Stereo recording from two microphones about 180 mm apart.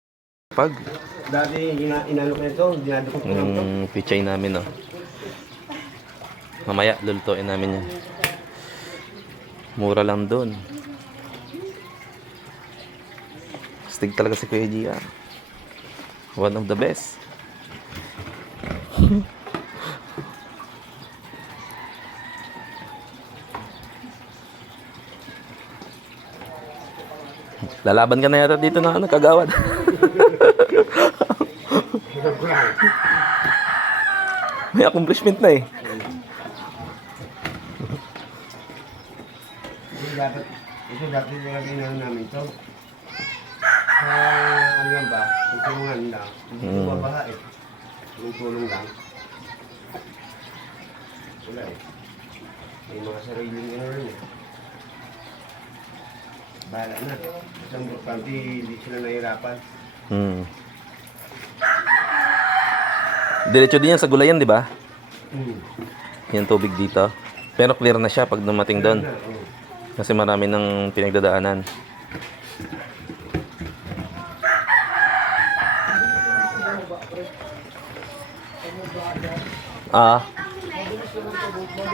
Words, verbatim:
Pag? Dati ina inano ko ito, dinadukot ko lang ito. Yung pichay namin, no. Mamaya, lulutuin namin yan. Mura lang doon. Stig talaga si Kuya Gia. One of the best. Lalaban ka na yata dito na ano, kagawad. May accomplishment na eh. Ito dapat, ito dapat nilagay na namin ito. Sa ano lang ba, kung tulungan lang, hindi ito babaha eh. Kung tulong lang. Wala eh. May mga sariling ano rin eh. Bahala na. Isang importante, hindi sila nahirapan. Hmm. Diretso din yan sa gulayan, di ba? Hmm. Yan tubig dito. Pero clear na siya pag dumating doon. Kasi marami ng pinagdadaanan. Ah.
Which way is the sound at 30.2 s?
10° left (ahead or behind).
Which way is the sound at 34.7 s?
15° left (ahead or behind).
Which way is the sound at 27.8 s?
20° left (ahead or behind).